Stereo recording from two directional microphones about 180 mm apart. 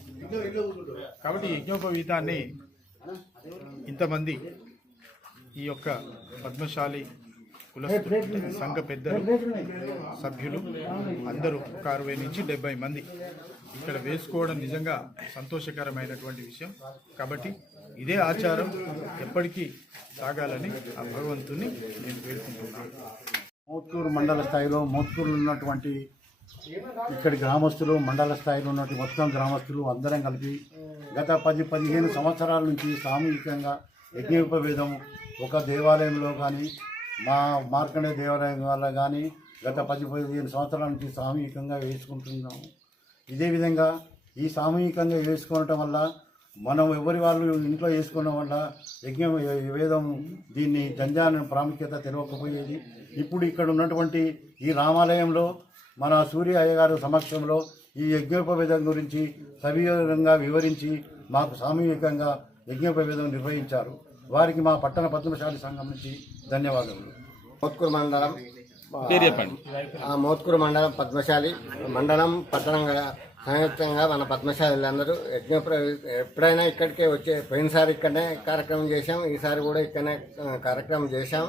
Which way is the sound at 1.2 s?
25° left (ahead or behind).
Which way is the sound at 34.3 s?
15° left (ahead or behind).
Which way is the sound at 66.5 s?
20° left (ahead or behind).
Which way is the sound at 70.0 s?
30° left (ahead or behind).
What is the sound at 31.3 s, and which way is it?
Speech, 20° left (ahead or behind).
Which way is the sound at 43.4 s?
15° left (ahead or behind).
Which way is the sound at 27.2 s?
15° left (ahead or behind).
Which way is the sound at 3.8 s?
Centre (ahead or behind).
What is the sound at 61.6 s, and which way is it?
Speech, 25° left (ahead or behind).